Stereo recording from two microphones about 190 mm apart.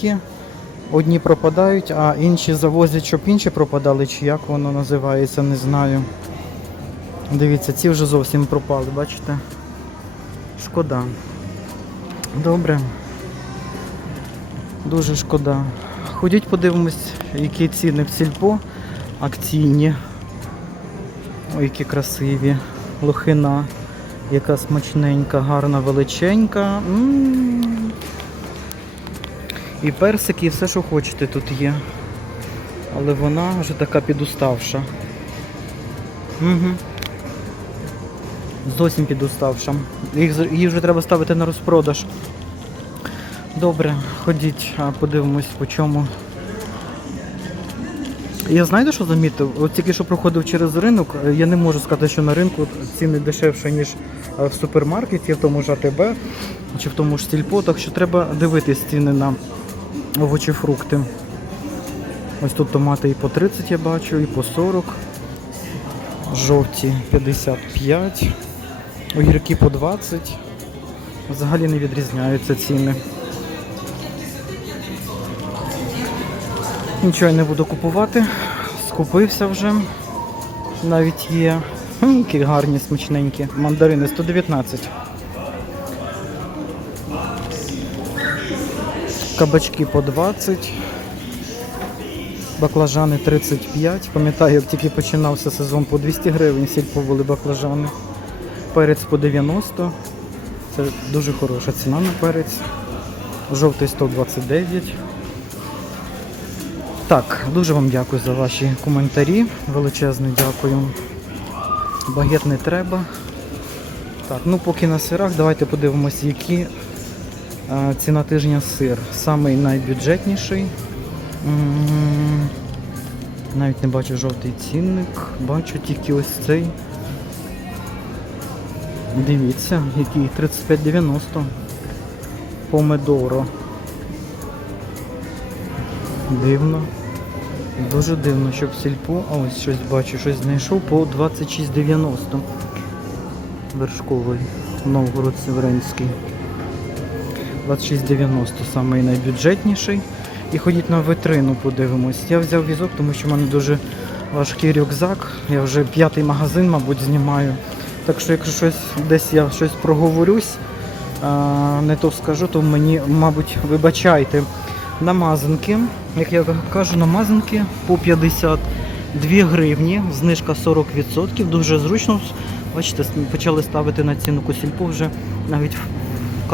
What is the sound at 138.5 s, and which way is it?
Speech, 5° left (ahead or behind).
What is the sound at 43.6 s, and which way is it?
Speech, 5° left (ahead or behind).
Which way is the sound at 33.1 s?
15° right (ahead or behind).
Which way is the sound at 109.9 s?
15° left (ahead or behind).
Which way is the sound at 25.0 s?
Centre (ahead or behind).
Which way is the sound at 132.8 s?
5° left (ahead or behind).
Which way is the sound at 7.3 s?
25° left (ahead or behind).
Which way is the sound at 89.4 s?
15° left (ahead or behind).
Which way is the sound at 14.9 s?
25° left (ahead or behind).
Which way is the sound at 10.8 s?
15° left (ahead or behind).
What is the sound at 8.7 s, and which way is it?
Speech, 10° left (ahead or behind).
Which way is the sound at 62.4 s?
10° left (ahead or behind).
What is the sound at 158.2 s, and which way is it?
Speech, centre (ahead or behind).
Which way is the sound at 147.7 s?
5° left (ahead or behind).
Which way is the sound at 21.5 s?
5° left (ahead or behind).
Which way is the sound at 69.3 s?
25° left (ahead or behind).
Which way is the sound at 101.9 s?
15° left (ahead or behind).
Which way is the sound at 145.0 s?
Centre (ahead or behind).